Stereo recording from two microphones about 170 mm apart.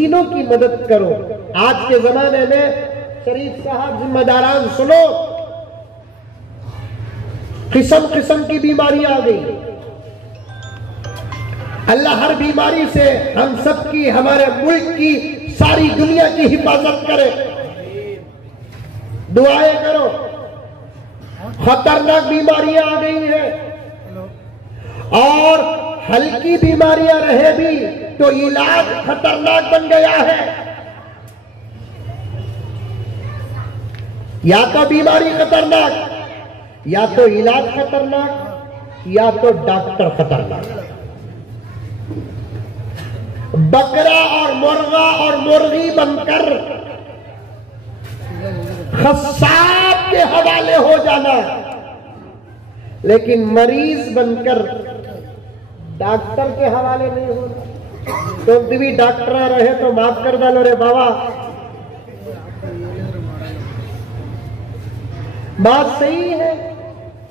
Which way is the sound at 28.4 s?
40° left (ahead or behind).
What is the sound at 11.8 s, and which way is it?
A man's voice, 45° left (ahead or behind).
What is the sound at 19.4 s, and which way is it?
A man's voice, 45° left (ahead or behind).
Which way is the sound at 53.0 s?
40° left (ahead or behind).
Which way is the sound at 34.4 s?
40° left (ahead or behind).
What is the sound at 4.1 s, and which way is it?
A man's voice, 45° left (ahead or behind).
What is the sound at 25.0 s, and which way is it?
A man's voice, 45° left (ahead or behind).